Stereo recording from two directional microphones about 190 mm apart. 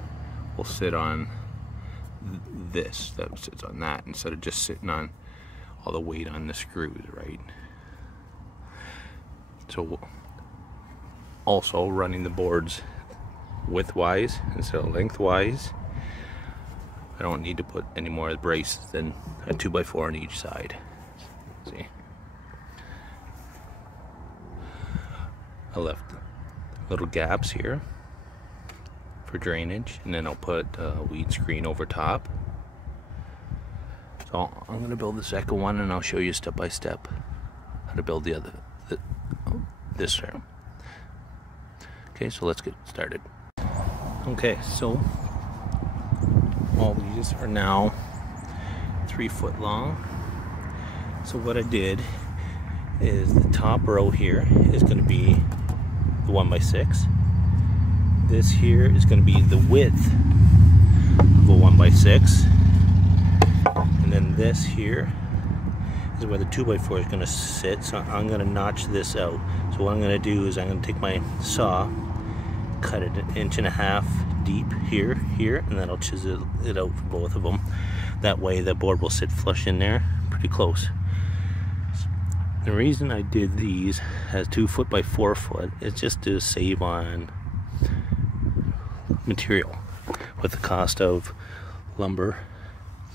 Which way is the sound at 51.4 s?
Centre (ahead or behind).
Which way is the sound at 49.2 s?
Centre (ahead or behind).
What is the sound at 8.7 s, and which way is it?
Gasp, 5° left (ahead or behind).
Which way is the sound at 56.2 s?
Centre (ahead or behind).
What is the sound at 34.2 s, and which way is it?
Speech, 15° right (ahead or behind).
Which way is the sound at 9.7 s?
Centre (ahead or behind).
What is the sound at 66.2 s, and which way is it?
Speech, centre (ahead or behind).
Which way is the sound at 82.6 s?
5° left (ahead or behind).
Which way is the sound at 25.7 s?
5° right (ahead or behind).